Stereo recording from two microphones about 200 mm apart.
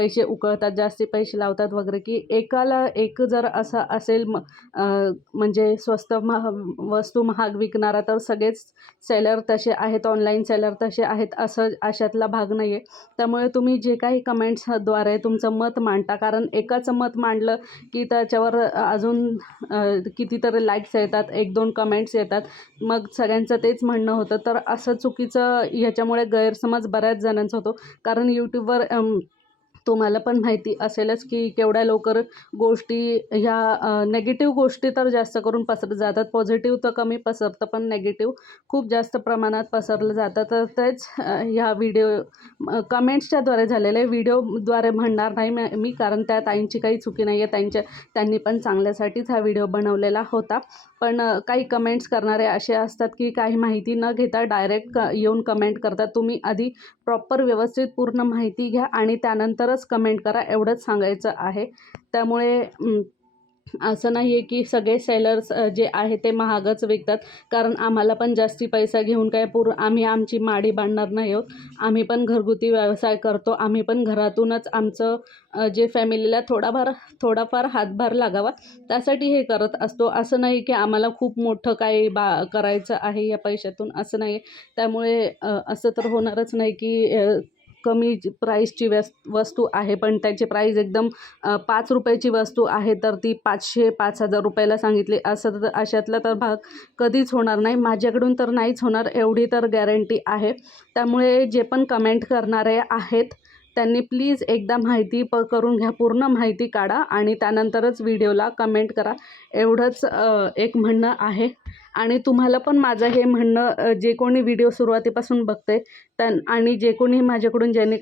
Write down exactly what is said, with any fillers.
पैसे उकळतात, जास्ती पैसे लावतात वगैरे, की एकाला एक जर असं असेल म म्हणजे स्वस्त महा वस्तू महाग विकणारा तर सगळेच सेलर तसे आहेत, ऑनलाईन सेलर तसे आहेत असं अशातला भाग नाही आहे. त्यामुळे तुम्ही जे काही कमेंट्सद्वारे तुमचं मत मांडता, कारण एकाच मत मांडलं की त्याच्यावर अजून कितीतरी लाईक्स येतात, एक दोन कमेंट्स येतात, मग सगळ्यांचं तेच म्हणणं होतं. तर असं चुकीचं ह्याच्यामुळे गैरसमज बऱ्याच जणांचा होतो. कारण यूट्यूबवर तुम्हाला पण माहिती असेलच की केवढ्या लवकर गोष्टी ह्या नेगेटिव्ह गोष्टी तर जास्त करून पसरत जातात. पॉझिटिव्ह तर कमी पसरतं, पण नेगेटिव्ह खूप जास्त प्रमाणात पसरलं जातं. तर तेच ह्या व्हिडिओ कमेंट्सच्याद्वारे झालेले व्हिडिओद्वारे म्हणणार नाही मी, कारण त्या ताईंची काही चुकी नाही आहे. त्यांच्या त्यांनी पण चांगल्यासाठीच हा व्हिडिओ बनवलेला होता. पण काही कमेंट्स करणारे असे असतात की काही माहिती न घेता डायरेक्ट क येऊन कमेंट करतात. तुम्ही आधी प्रॉपर व्यवस्थित पूर्ण माहिती घ्या आणि त्यानंतरच कमेंट करा, एवढंच सांगायचं आहे. त्यामुळे असं नाही आहे की सगळे सेलर्स जे आहे ते महागच विकतात, कारण आम्हाला पण जास्ती पैसा घेऊन काय पूर आम्ही आमची माडी बांधणार नाही आहोत. आम्ही पण घरगुती व्यवसाय करतो. आम्ही पण घरातूनच आमचं जे फॅमिलीला थोडाफार थोडाफार हातभार लागावा त्यासाठी हे करत असतो. असं नाही की आम्हाला खूप मोठं काही बा करायचं आहे या पैशातून, असं नाही. त्यामुळे असं तर होणारच नाही की कमी प्राईसची वस वस्तू आहे पण त्याची प्राईस एकदम पाच रुपयाची वस्तू आहे तर ती पाचशे पाच हजार रुपयाला सांगितली, असं तर अशातला तर भाग कधीच होणार नाही. माझ्याकडून तर नाहीच होणार, एवढी तर गॅरंटी आहे. त्यामुळे जे पण कमेंट करणारे आहेत त्यांनी प्लीज एकदा माहिती प करून घ्या, पूर्ण माहिती काढा आणि त्यानंतरच व्हिडिओला कमेंट करा, एवढंच एक म्हणणं आहे. आणि तुम्हाला पण माझं हे म्हणणं, जे कोणी व्हिडिओ सुरुवातीपासून बघते त्यां आणि जे कोणी माझ्याकडून ज्यांनी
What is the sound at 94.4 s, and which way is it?
Speech, 15° left (ahead or behind).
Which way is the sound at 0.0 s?
20° left (ahead or behind).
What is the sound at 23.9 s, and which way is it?
Speech, 15° left (ahead or behind).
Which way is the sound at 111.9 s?
20° left (ahead or behind).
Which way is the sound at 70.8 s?
20° left (ahead or behind).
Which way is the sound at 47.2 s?
20° left (ahead or behind).